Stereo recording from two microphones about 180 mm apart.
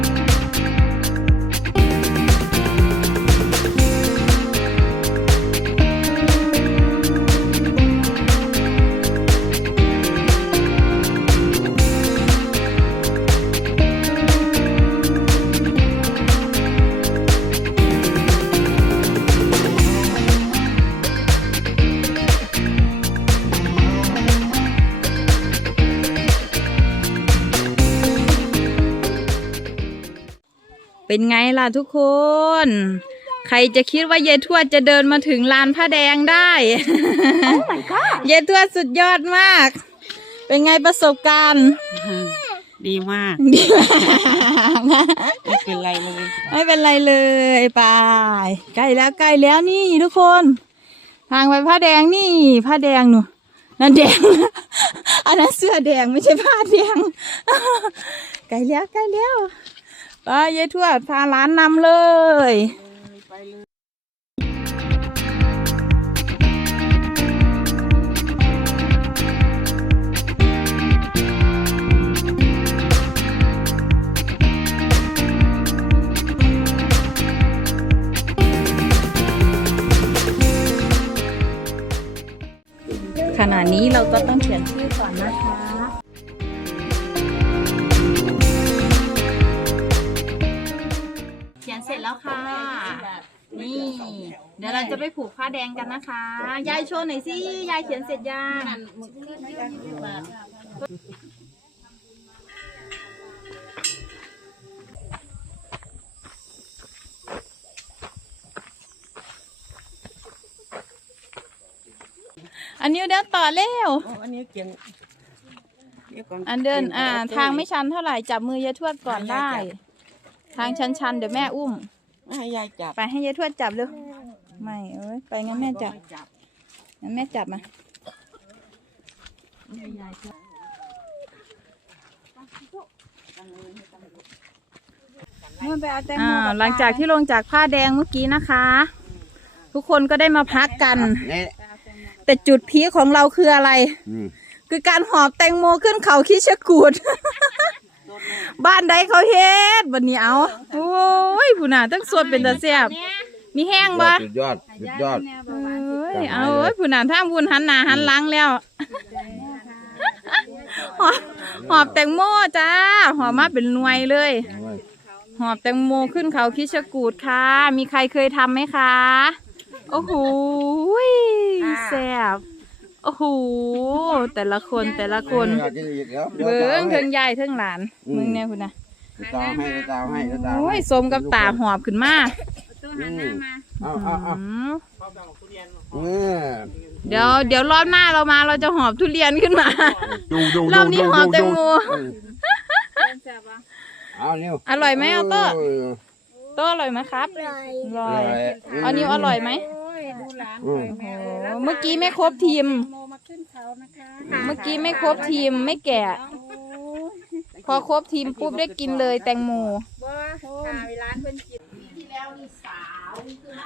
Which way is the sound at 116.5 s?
5° left (ahead or behind).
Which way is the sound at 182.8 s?
60° left (ahead or behind).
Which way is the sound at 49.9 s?
15° right (ahead or behind).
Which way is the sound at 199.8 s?
45° right (ahead or behind).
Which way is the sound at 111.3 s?
10° right (ahead or behind).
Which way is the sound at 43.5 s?
30° right (ahead or behind).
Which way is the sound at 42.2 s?
20° left (ahead or behind).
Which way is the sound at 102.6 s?
5° right (ahead or behind).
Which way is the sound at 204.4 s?
5° left (ahead or behind).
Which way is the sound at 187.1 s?
Centre (ahead or behind).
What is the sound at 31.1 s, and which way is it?
Speech, centre (ahead or behind).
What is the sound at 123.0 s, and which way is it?
Speech, 10° right (ahead or behind).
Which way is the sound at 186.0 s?
25° right (ahead or behind).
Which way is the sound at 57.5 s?
10° right (ahead or behind).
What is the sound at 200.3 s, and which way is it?
Speech, 45° right (ahead or behind).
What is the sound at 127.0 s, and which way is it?
Speech, 45° right (ahead or behind).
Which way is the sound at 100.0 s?
30° right (ahead or behind).